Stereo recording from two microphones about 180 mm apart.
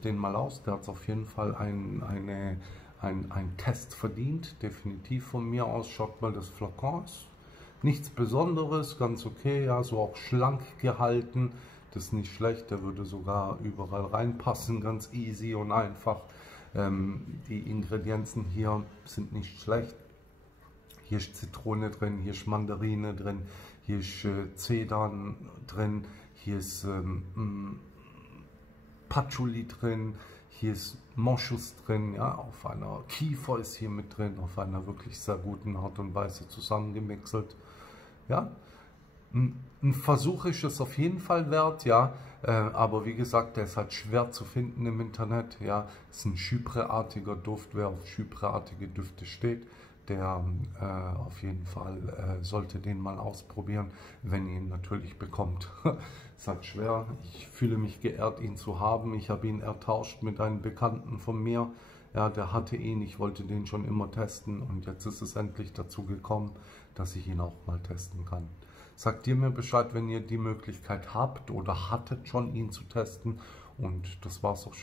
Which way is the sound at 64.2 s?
25° right (ahead or behind).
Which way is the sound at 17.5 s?
10° left (ahead or behind).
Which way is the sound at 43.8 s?
25° right (ahead or behind).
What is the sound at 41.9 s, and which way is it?
Speech, 5° left (ahead or behind).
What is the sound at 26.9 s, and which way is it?
Speech, 5° left (ahead or behind).